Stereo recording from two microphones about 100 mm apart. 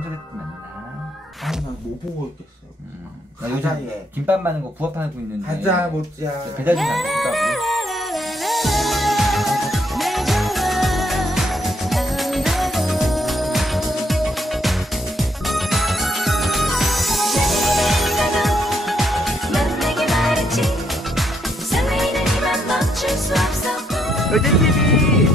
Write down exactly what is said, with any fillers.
만나. 아, 나 뭐 보고 있겠어. 음. 나 요새 김밥 많은 거 부업하고 있는데. 가자, 못지야. 배달 좀 하자, 김밥으로. 요즘 티비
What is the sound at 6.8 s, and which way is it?
Music, centre (ahead or behind).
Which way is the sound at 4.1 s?
20° right (ahead or behind).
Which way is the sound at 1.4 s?
5° right (ahead or behind).